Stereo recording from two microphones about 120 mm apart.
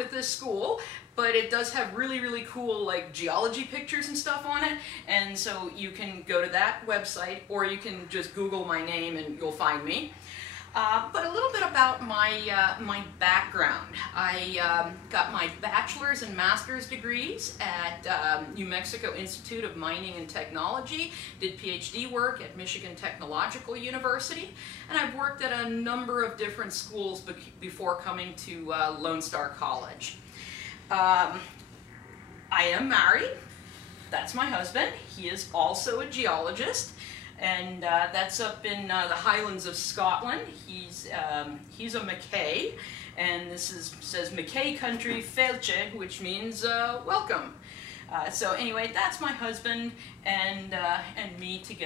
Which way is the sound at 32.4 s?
45° right (ahead or behind).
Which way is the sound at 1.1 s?
50° right (ahead or behind).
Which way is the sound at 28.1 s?
45° right (ahead or behind).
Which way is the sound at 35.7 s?
25° right (ahead or behind).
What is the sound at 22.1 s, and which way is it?
Speech, 30° right (ahead or behind).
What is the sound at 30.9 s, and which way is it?
Speech, 40° right (ahead or behind).